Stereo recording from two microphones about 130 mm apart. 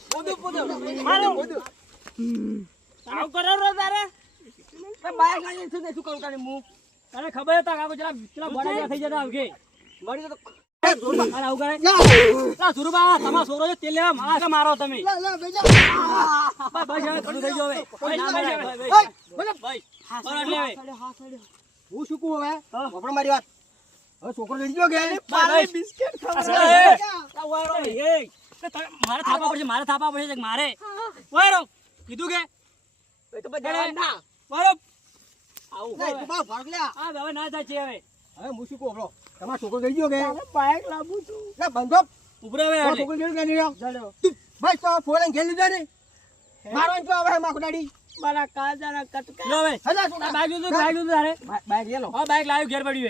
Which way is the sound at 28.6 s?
20° right (ahead or behind).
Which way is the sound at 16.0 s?
20° right (ahead or behind).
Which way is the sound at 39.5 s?
5° left (ahead or behind).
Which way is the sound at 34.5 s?
55° right (ahead or behind).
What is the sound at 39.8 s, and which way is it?
A man's voice, 20° left (ahead or behind).